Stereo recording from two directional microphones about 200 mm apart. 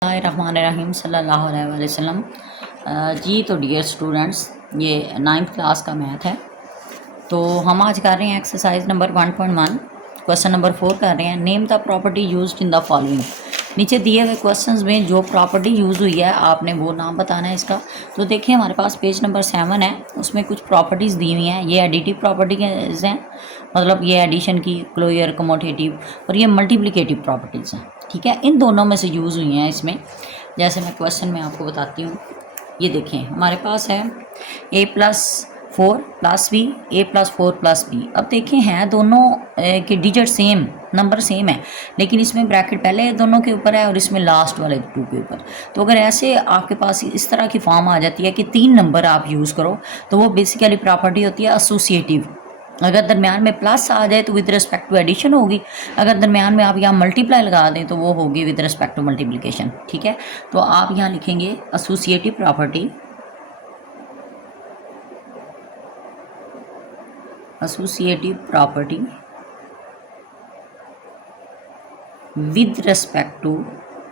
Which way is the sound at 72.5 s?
50° right (ahead or behind).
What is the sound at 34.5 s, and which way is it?
Speech, 45° right (ahead or behind).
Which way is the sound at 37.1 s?
40° right (ahead or behind).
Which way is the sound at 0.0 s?
35° right (ahead or behind).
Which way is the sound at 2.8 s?
20° right (ahead or behind).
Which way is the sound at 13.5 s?
35° right (ahead or behind).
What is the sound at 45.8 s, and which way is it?
Speech, 40° right (ahead or behind).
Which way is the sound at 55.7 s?
40° right (ahead or behind).